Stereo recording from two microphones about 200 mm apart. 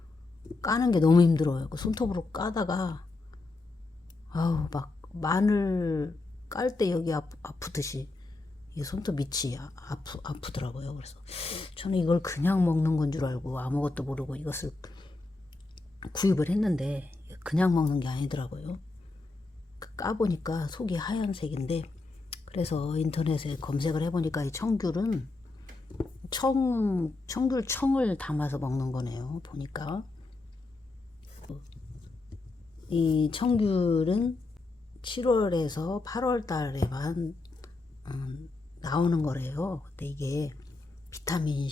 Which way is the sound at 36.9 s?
20° left (ahead or behind).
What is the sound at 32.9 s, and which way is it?
Speech, 25° left (ahead or behind).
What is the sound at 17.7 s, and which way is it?
Speech, 25° left (ahead or behind).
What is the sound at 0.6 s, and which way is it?
A woman's voice, 20° left (ahead or behind).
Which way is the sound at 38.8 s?
20° left (ahead or behind).